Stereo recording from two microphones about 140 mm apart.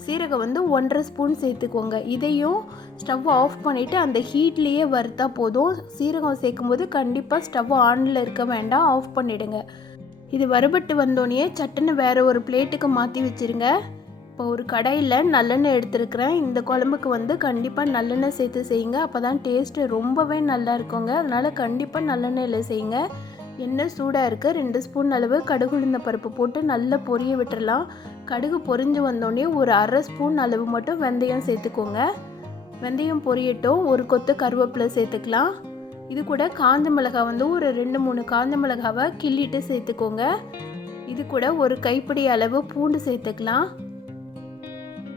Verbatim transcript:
சீரகம் வந்து ஒன்றரை ஸ்பூன் சேர்த்துக்கோங்க. இதையும் ஸ்டவ் ஆஃப் பண்ணிவிட்டு அந்த ஹீட்லேயே வறுத்தா போதும். சீரகம் சேர்க்கும் போது கண்டிப்பாக ஸ்டவ் ஆனில் இருக்க வேண்டாம், ஆஃப் பண்ணிவிடுங்க. இது வறுபட்டு வந்தோடனே சட்டுன்னு வேறு ஒரு பிளேட்டுக்கு மாற்றி வச்சுருங்க. இப்போ ஒரு கடாயில் நல்லெண்ணெய் எடுத்துருக்கிறேன். இந்த குழம்புக்கு வந்து கண்டிப்பாக நல்லெண்ணெய் சேர்த்து செய்யுங்க, அப்போ தான் டேஸ்ட்டு ரொம்பவே நல்லா இருக்குங்க. அதனால் கண்டிப்பாக நல்லெண்ணெயில் செய்யுங்க. எண்ணெய் சூடாக இருக்குது. ரெண்டு ஸ்பூன் அளவு கடுகு உளுந்த பருப்பு போட்டு நல்லா பொரிய விட்டுறலாம். கடுகு பொரிஞ்சு வந்தோடனே ஒரு அரை ஸ்பூன் அளவு மட்டும் வெந்தயம் சேர்த்துக்கோங்க. வெந்தயம் பொரியட்டும். ஒரு கொத்து கருவேப்பிலை சேர்த்துக்கலாம். இது கூட காஞ்ச மிளகாய் வந்து ஒரு ரெண்டு மூணு காஞ்ச மிளகாவை கிள்ளிட்டு சேர்த்துக்கோங்க. இது கூட ஒரு கைப்பிடி அளவு பூண்டு சேர்த்துக்கலாம்.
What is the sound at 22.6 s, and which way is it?
A woman's voice, 30° left (ahead or behind).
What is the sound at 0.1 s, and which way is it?
A woman's voice, 30° left (ahead or behind).